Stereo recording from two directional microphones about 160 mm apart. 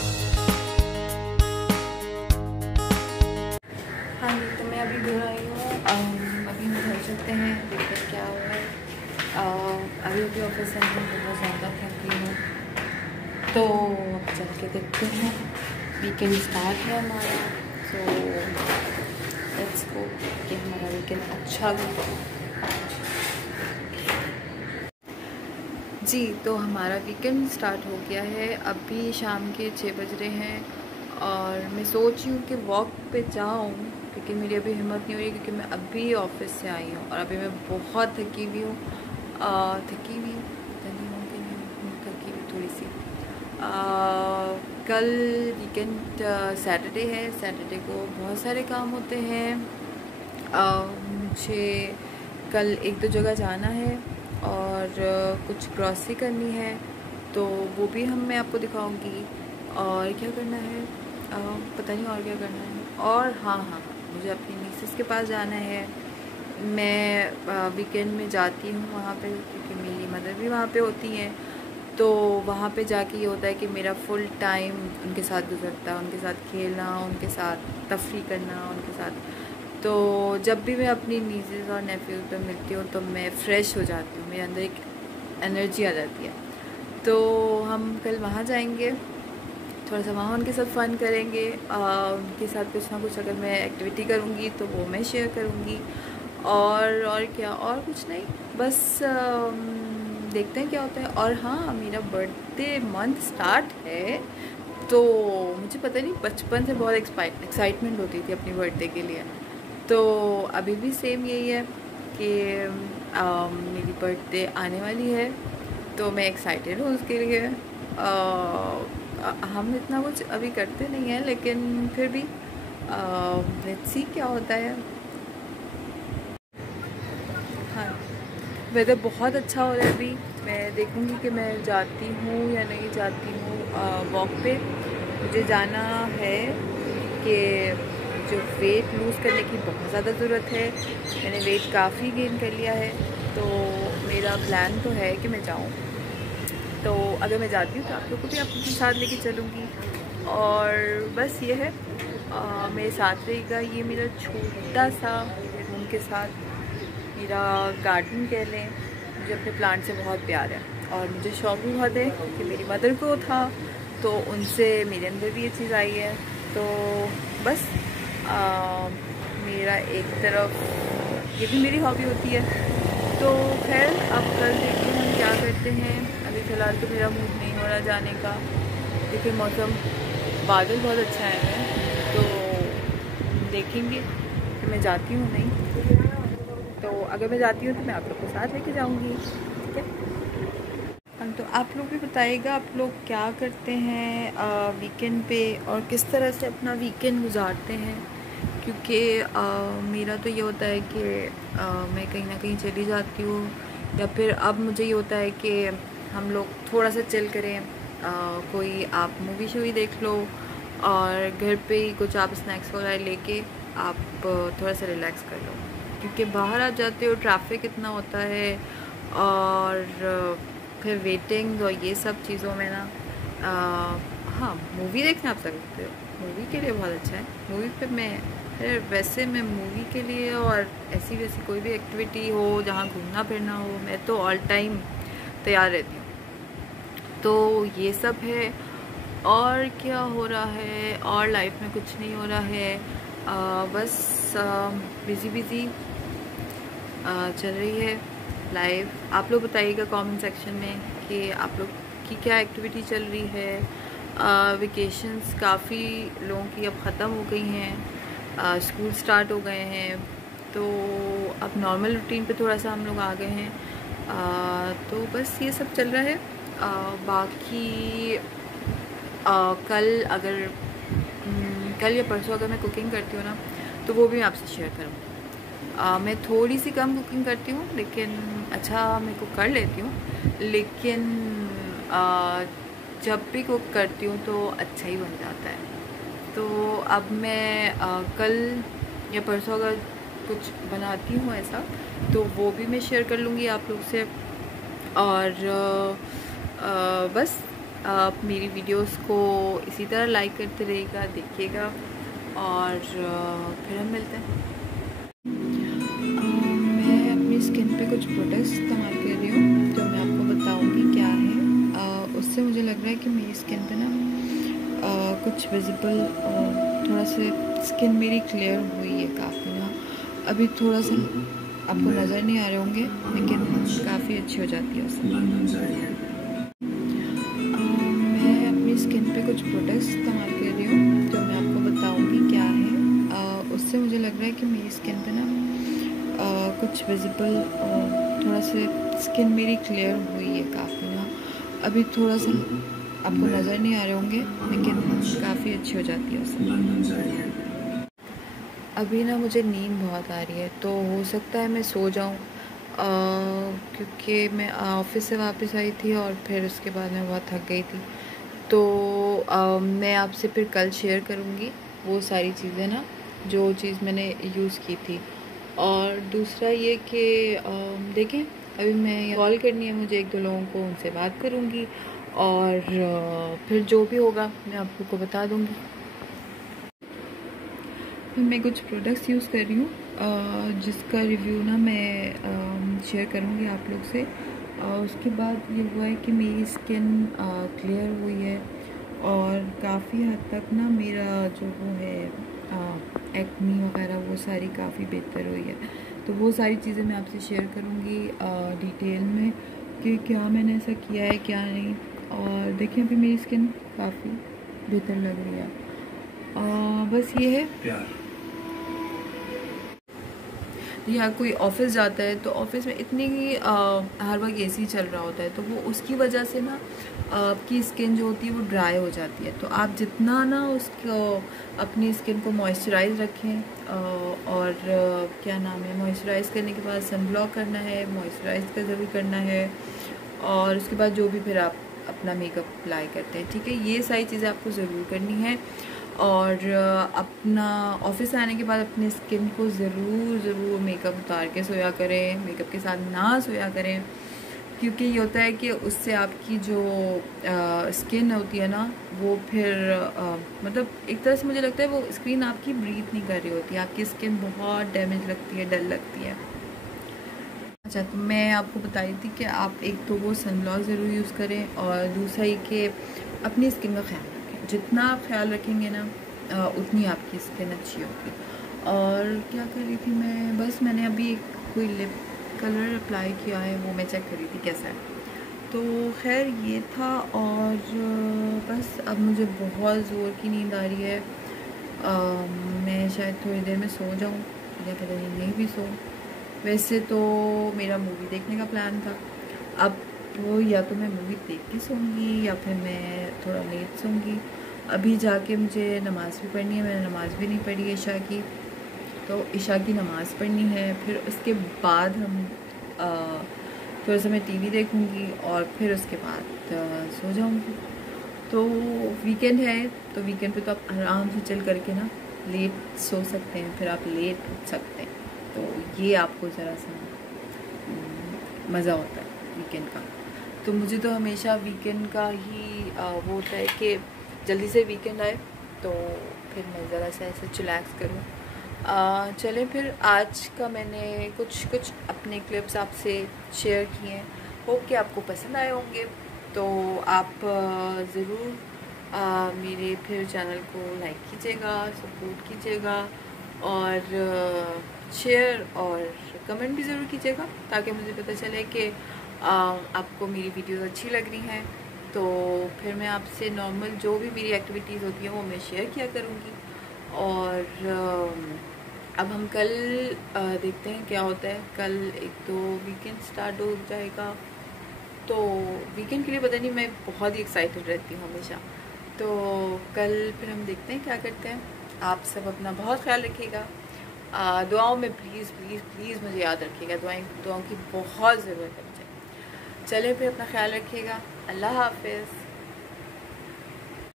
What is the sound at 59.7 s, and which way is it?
Speech, 5° right (ahead or behind).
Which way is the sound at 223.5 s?
15° left (ahead or behind).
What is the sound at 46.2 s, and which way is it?
A woman's voice, centre (ahead or behind).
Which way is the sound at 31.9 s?
25° left (ahead or behind).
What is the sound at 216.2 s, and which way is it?
Speech, 5° right (ahead or behind).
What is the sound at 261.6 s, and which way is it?
Speech, centre (ahead or behind).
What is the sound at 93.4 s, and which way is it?
Speech, 5° right (ahead or behind).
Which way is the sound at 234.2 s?
5° right (ahead or behind).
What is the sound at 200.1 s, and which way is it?
Speech, 5° right (ahead or behind).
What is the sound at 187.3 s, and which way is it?
Speech, 10° right (ahead or behind).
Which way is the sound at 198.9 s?
Centre (ahead or behind).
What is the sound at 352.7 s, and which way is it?
Speech, 30° right (ahead or behind).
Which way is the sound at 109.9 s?
10° right (ahead or behind).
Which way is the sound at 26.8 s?
Centre (ahead or behind).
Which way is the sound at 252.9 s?
Centre (ahead or behind).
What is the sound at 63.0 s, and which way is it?
Speech, 5° left (ahead or behind).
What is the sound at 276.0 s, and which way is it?
Speech, 5° right (ahead or behind).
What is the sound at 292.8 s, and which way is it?
Speech, 5° right (ahead or behind).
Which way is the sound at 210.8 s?
10° right (ahead or behind).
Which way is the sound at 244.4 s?
15° left (ahead or behind).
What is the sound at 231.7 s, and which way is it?
Speech, 5° right (ahead or behind).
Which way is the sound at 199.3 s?
25° left (ahead or behind).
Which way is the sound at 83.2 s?
5° right (ahead or behind).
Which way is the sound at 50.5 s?
Centre (ahead or behind).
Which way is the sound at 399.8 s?
70° right (ahead or behind).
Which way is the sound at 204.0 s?
5° right (ahead or behind).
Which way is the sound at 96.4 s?
5° right (ahead or behind).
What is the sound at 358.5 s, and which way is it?
Speech, 25° right (ahead or behind).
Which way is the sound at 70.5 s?
5° right (ahead or behind).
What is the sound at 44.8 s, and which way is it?
Music, 5° right (ahead or behind).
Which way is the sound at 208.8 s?
10° right (ahead or behind).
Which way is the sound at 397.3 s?
90° right.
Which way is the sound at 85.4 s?
5° right (ahead or behind).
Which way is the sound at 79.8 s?
5° right (ahead or behind).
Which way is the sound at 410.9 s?
Centre (ahead or behind).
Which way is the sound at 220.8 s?
10° right (ahead or behind).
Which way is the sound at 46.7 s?
5° right (ahead or behind).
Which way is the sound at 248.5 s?
5° right (ahead or behind).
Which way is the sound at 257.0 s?
5° right (ahead or behind).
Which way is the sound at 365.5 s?
55° right (ahead or behind).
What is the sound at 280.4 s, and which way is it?
Speech, 5° right (ahead or behind).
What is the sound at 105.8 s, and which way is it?
Speech, centre (ahead or behind).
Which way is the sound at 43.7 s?
Centre (ahead or behind).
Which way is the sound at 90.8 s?
5° right (ahead or behind).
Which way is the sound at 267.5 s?
5° right (ahead or behind).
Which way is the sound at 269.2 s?
Centre (ahead or behind).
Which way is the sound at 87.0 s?
5° right (ahead or behind).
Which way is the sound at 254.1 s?
Centre (ahead or behind).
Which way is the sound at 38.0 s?
5° right (ahead or behind).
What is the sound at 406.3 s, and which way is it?
Speech, 65° right (ahead or behind).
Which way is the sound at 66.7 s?
5° right (ahead or behind).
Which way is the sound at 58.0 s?
Centre (ahead or behind).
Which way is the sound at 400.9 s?
60° right (ahead or behind).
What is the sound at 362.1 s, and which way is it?
Speech, 50° right (ahead or behind).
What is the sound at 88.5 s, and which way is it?
Speech, centre (ahead or behind).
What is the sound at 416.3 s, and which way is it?
Speech, 10° left (ahead or behind).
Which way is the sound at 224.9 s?
5° right (ahead or behind).